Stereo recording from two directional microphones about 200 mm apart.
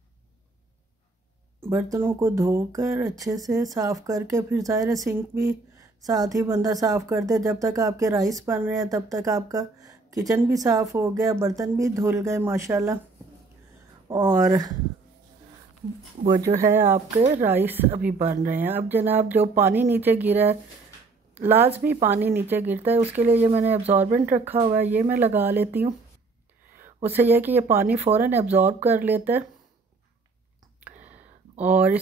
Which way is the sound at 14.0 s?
20° right (ahead or behind).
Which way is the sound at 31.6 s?
10° right (ahead or behind).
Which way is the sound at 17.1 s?
35° right (ahead or behind).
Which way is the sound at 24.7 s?
10° right (ahead or behind).